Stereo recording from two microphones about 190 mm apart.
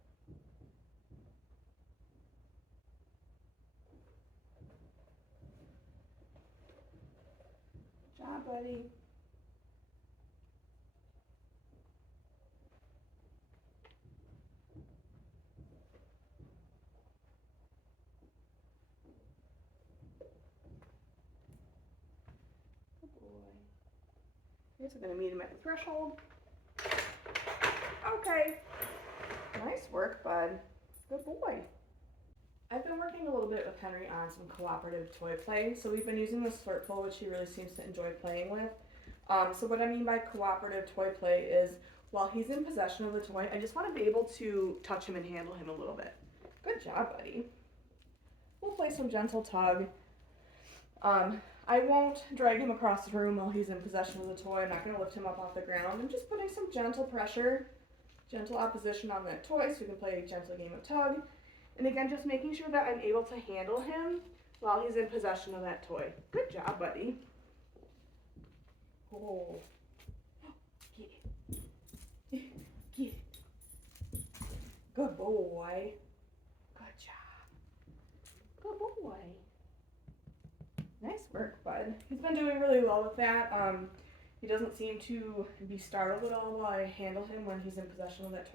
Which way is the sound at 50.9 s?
25° right (ahead or behind).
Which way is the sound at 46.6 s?
25° right (ahead or behind).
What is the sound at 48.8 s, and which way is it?
A woman's voice, 25° right (ahead or behind).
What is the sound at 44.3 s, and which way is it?
Speech, centre (ahead or behind).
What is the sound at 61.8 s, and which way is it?
A woman's voice, 15° right (ahead or behind).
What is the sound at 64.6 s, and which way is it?
Speech, centre (ahead or behind).